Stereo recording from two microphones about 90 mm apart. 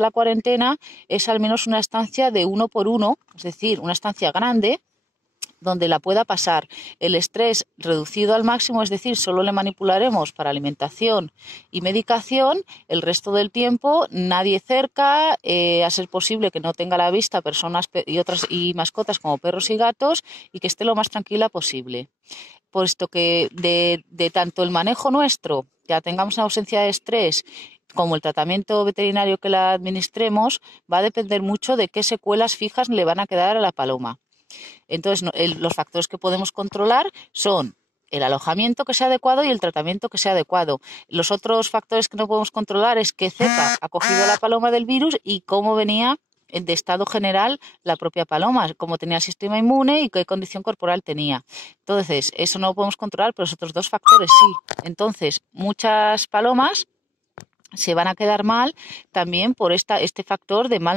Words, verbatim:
La cuarentena es al menos una estancia de uno por uno, es decir, una estancia grande, donde la pueda pasar. El estrés reducido al máximo, es decir, solo le manipularemos para alimentación y medicación, el resto del tiempo nadie cerca, eh, a ser posible que no tenga a la vista personas y otras y mascotas como perros y gatos y que esté lo más tranquila posible. Puesto que de, de tanto el manejo nuestro, ya tengamos una ausencia de estrés, como el tratamiento veterinario que la administremos, va a depender mucho de qué secuelas fijas le van a quedar a la paloma. Entonces, el, los factores que podemos controlar son el alojamiento que sea adecuado y el tratamiento que sea adecuado. Los otros factores que no podemos controlar es qué cepa ha cogido la paloma del virus y cómo venía de estado general la propia paloma, cómo tenía el sistema inmune y qué condición corporal tenía. Entonces, eso no lo podemos controlar, pero los otros dos factores sí. Entonces, muchas palomas se van a quedar mal también por esta, este factor de mal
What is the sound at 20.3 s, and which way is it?
Speech, 30° right (ahead or behind).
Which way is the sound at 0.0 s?
25° right (ahead or behind).